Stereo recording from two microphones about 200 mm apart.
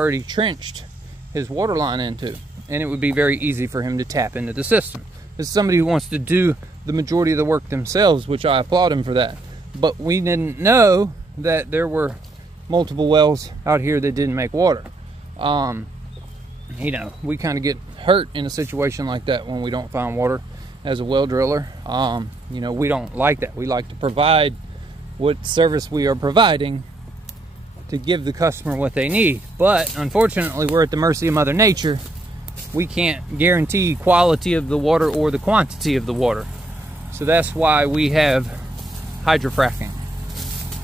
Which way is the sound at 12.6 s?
20° right (ahead or behind).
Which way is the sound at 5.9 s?
Centre (ahead or behind).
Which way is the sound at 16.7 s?
5° right (ahead or behind).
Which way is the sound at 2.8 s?
5° right (ahead or behind).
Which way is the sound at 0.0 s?
15° right (ahead or behind).